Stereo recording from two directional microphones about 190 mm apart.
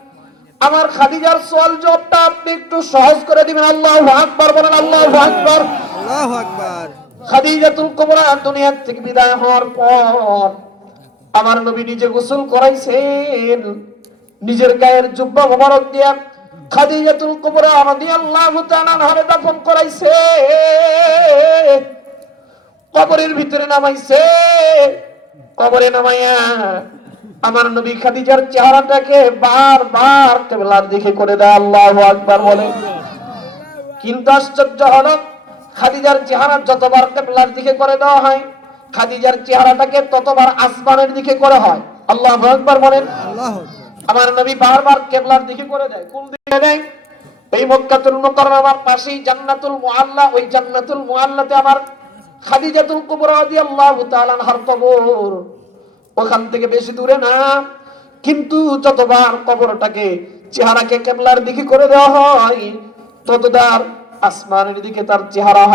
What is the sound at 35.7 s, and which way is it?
Speech, 20° right (ahead or behind).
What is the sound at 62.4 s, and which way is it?
A man's voice, 20° right (ahead or behind).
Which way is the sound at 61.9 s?
5° left (ahead or behind).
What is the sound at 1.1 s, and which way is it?
A man's voice, 20° right (ahead or behind).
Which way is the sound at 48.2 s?
5° left (ahead or behind).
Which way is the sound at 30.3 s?
20° right (ahead or behind).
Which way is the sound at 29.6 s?
5° left (ahead or behind).